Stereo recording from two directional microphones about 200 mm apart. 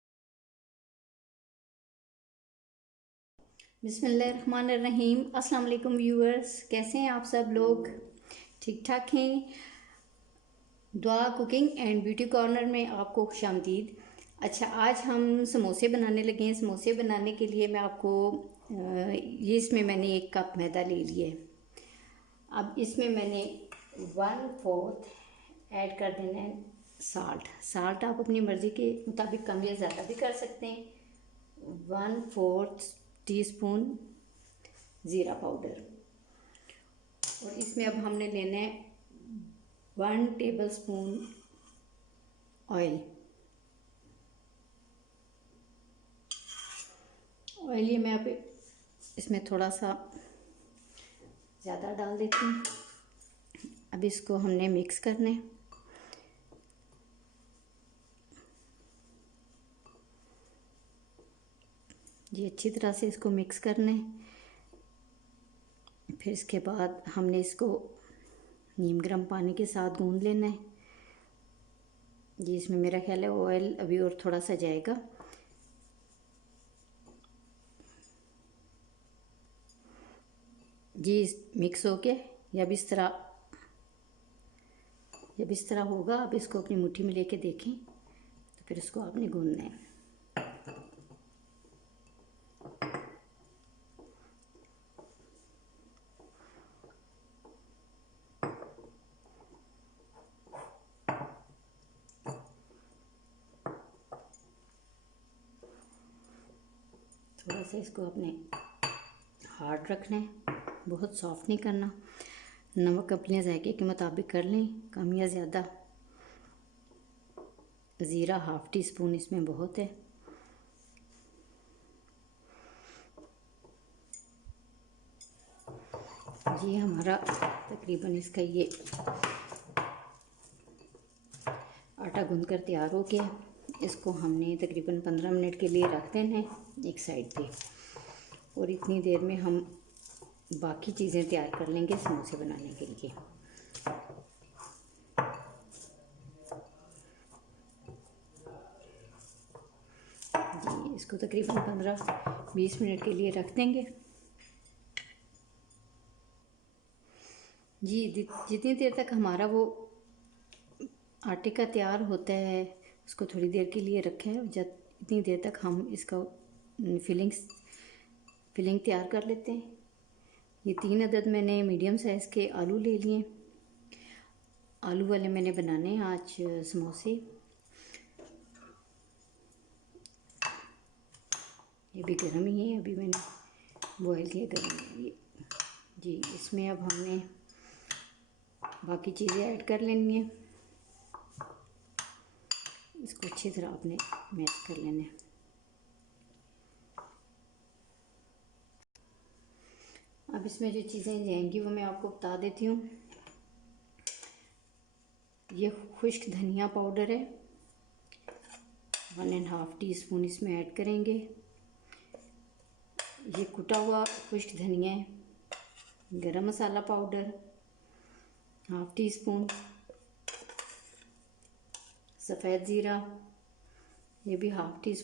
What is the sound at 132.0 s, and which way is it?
A woman's voice, 60° right (ahead or behind).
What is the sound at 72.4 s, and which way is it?
Speech, 60° right (ahead or behind).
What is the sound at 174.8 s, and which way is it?
A woman's voice, 55° right (ahead or behind).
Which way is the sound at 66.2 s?
60° right (ahead or behind).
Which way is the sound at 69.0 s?
60° right (ahead or behind).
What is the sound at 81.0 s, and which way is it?
Speech, 55° right (ahead or behind).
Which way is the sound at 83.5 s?
55° right (ahead or behind).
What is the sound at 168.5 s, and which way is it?
A woman's voice, 60° right (ahead or behind).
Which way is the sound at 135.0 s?
55° right (ahead or behind).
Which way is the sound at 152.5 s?
55° right (ahead or behind).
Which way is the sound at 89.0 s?
65° right (ahead or behind).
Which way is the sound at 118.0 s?
60° right (ahead or behind).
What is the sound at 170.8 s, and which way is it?
A woman's voice, 60° right (ahead or behind).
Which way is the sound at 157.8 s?
60° right (ahead or behind).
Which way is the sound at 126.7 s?
60° right (ahead or behind).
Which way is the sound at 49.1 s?
50° right (ahead or behind).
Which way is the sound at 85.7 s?
65° right (ahead or behind).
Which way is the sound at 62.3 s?
60° right (ahead or behind).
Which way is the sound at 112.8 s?
60° right (ahead or behind).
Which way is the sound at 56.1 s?
50° right (ahead or behind).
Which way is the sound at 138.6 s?
55° right (ahead or behind).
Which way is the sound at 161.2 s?
60° right (ahead or behind).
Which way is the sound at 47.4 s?
30° right (ahead or behind).